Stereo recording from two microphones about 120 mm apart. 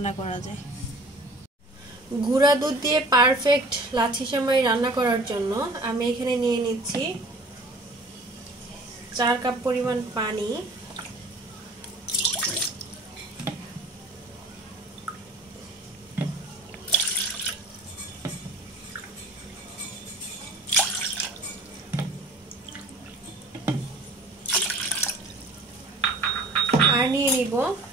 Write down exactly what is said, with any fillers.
রান্না করা যায়। গুঁড়া দুধ দিয়ে পারফেক্ট লাচ্ছি সেমাই রান্না করার জন্য আমি এখানে নিয়ে নিচ্ছি চার কাপ পরিমাণ পানি, আর নিয়ে নিব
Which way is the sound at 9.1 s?
30° right (ahead or behind).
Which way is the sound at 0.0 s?
80° left.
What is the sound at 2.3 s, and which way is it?
A woman's voice, 35° right (ahead or behind).